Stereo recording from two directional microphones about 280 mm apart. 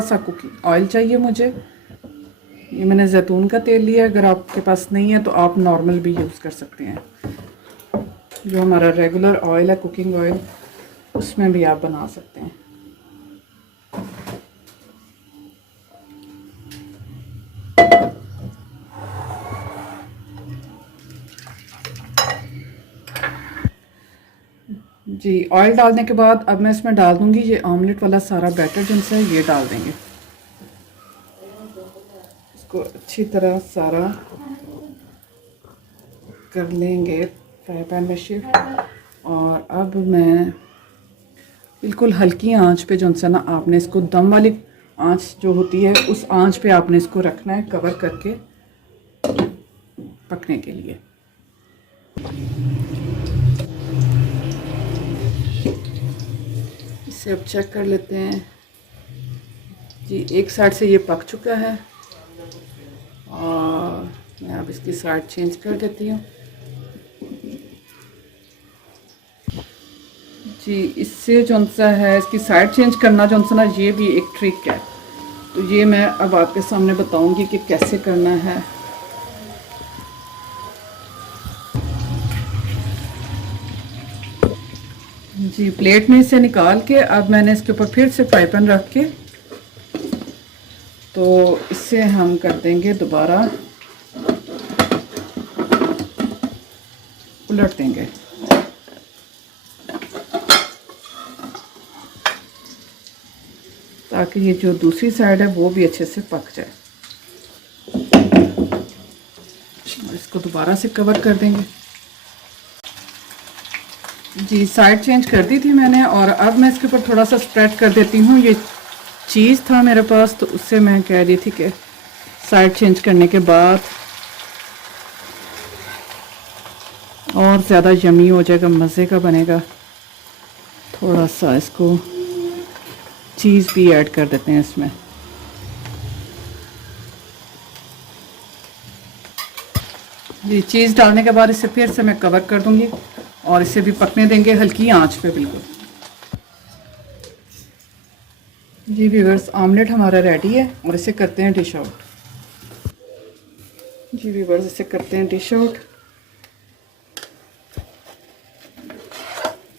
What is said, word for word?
सा cooking oil चाहिए मुझे। ये मैंने जैतून का तेल लिया, अगर आपके पास नहीं है तो आप नॉर्मल भी यूज़ कर सकते हैं। जो हमारा रेगुलर ऑयल है कुकिंग ऑयल, उसमें भी आप बना सकते हैं। जी ऑयल डालने के बाद अब मैं इसमें डाल दूंगी ये ऑमलेट वाला सारा बैटर जिनसे ये डाल देंगे। इसको अच्छी तरह सारा कर लेंगे फ्राई पैन में शिफ्ट। और अब मैं बिल्कुल हल्की आंच पे जो ना आपने इसको दम वाली आंच जो होती है उस आंच पे आपने इसको रखना है कवर करके पकने के लिए। इसे अब चेक कर लेते हैं जी। एक साइड से ये पक चुका है और मैं अब इसकी साइड चेंज कर देती हूँ जी। इससे जो सा है इसकी साइड चेंज करना जो सा ना ये भी एक ट्रिक है, तो ये मैं अब आपके सामने बताऊंगी कि कैसे करना है। जी प्लेट में इसे निकाल के अब मैंने इसके ऊपर फिर से फ्राई पैन रख के तो इससे हम कर देंगे दोबारा उलट देंगे। ताकि ये जो दूसरी साइड है वो भी अच्छे से पक जाए। इसको दोबारा से कवर कर देंगे जी। साइड चेंज कर दी थी मैंने और अब मैं इसके ऊपर थोड़ा सा स्प्रेड कर देती हूँ। ये चीज़ था मेरे पास तो उससे मैं कह रही थी कि साइड चेंज करने के बाद और ज़्यादा यमी हो जाएगा, मज़े का बनेगा। थोड़ा सा इसको चीज़ भी ऐड कर देते हैं इसमें। जी चीज़ डालने के बाद इसे फिर से मैं कवर कर दूंगी और इसे भी पकने देंगे हल्की आंच पे बिल्कुल। जी व्यूअर्स ऑमलेट हमारा रेडी है और इसे करते हैं डिश आउट। जी व्यूअर्स इसे करते हैं डिश आउट।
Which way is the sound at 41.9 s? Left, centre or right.
Right.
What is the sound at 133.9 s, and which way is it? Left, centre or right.
Speech, right.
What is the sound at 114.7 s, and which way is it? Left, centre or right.
Speech, right.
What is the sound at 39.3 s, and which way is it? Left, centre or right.
Speech, right.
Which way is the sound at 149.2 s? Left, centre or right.
Right.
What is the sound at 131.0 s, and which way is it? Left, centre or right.
Speech, right.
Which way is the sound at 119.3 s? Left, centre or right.
Right.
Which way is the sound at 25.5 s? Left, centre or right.
Right.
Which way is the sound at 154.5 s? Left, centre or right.
Right.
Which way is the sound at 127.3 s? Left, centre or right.
Right.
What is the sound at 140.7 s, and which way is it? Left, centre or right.
Speech, right.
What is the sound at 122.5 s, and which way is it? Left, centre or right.
Speech, right.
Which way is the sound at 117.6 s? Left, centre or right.
Right.